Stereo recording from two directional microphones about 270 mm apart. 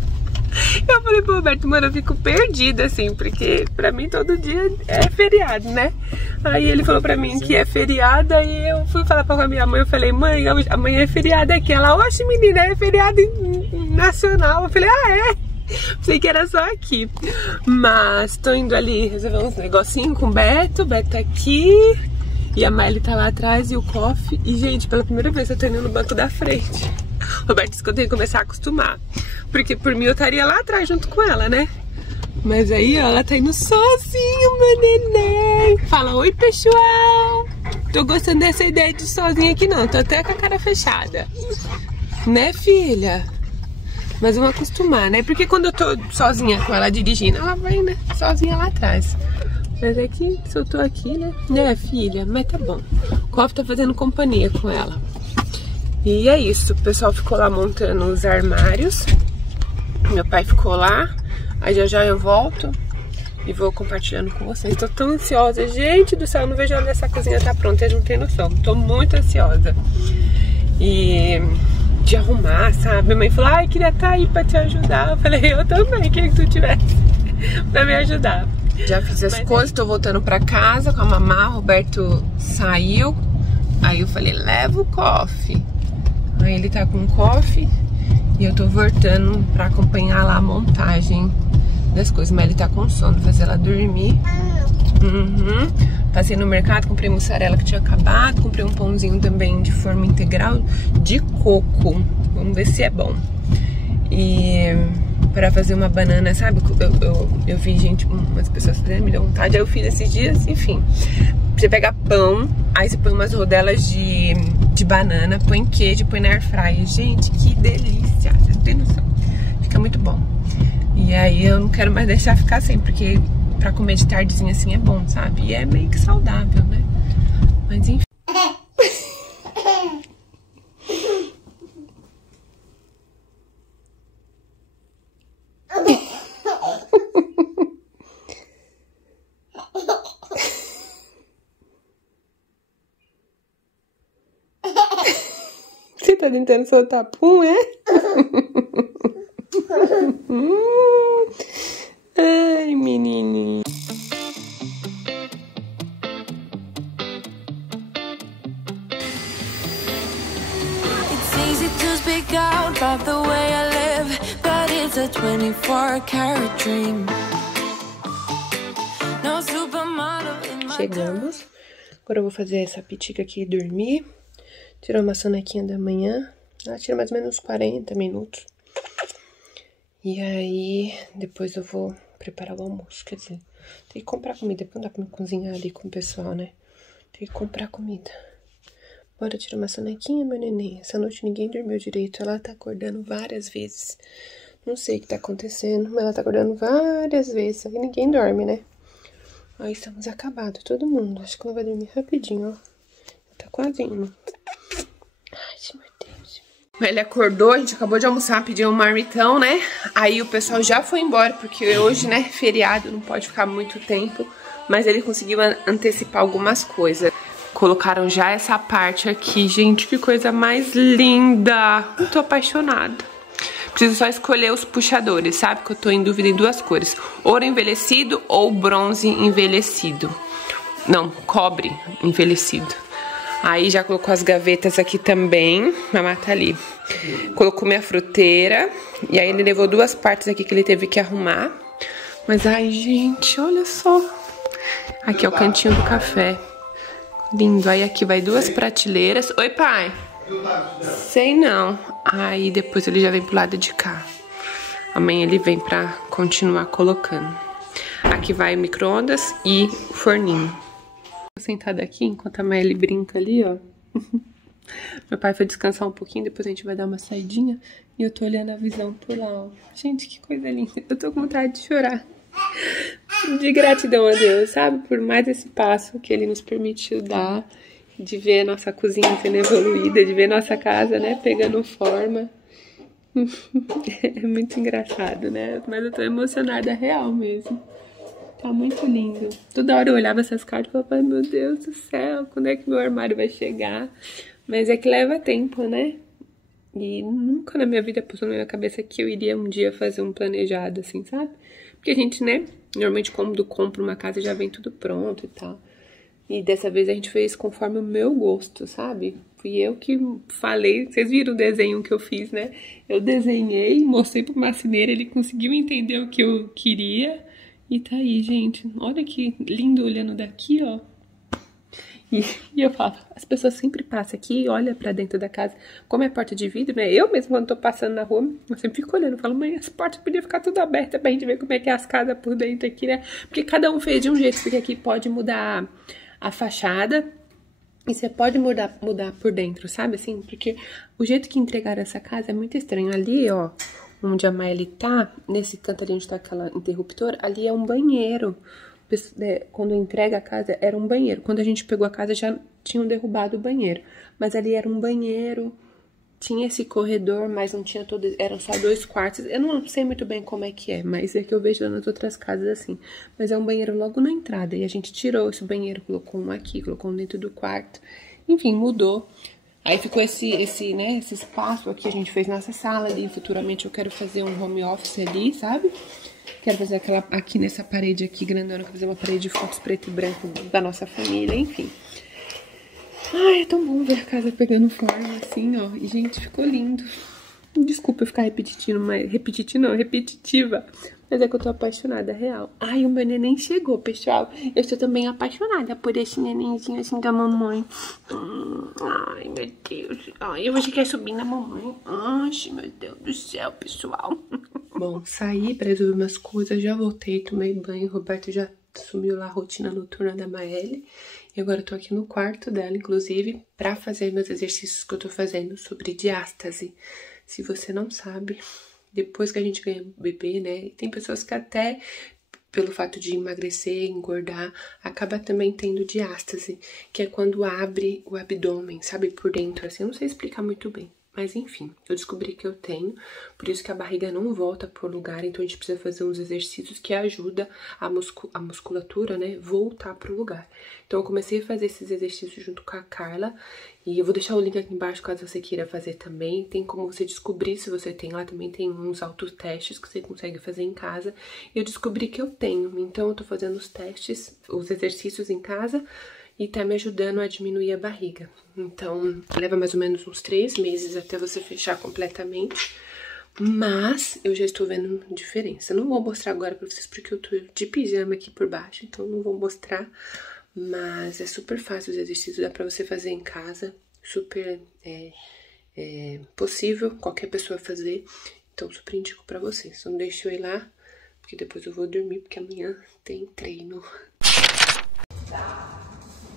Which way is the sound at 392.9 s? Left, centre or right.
Centre.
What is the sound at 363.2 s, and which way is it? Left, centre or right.
Speech, centre.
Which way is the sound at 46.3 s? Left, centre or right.
Centre.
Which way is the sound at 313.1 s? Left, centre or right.
Centre.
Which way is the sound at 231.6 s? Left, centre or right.
Centre.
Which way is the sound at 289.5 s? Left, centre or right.
Centre.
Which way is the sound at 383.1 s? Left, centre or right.
Centre.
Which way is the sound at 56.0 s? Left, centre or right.
Centre.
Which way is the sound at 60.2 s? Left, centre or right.
Centre.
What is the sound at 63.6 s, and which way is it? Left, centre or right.
Speech, centre.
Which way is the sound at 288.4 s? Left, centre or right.
Centre.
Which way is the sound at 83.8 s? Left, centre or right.
Centre.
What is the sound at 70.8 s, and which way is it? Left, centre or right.
Vehicle, centre.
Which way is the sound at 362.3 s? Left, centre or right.
Centre.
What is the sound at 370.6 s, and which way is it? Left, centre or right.
Speech, centre.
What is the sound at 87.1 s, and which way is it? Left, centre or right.
Speech, centre.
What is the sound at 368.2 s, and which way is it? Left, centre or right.
Speech, centre.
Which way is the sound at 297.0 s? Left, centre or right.
Centre.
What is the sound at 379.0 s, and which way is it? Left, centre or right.
Speech, centre.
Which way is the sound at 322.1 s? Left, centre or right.
Centre.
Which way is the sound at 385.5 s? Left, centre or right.
Right.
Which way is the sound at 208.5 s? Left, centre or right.
Centre.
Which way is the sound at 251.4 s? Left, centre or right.
Centre.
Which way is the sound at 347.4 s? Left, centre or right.
Centre.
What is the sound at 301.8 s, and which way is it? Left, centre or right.
Speech, centre.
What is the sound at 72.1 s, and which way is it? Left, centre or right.
Speech, centre.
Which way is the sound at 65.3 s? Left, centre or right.
Centre.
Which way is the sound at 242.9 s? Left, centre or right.
Centre.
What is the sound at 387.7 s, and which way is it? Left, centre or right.
Speech, centre.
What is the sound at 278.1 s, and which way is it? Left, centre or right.
Speech, centre.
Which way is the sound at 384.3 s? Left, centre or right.
Centre.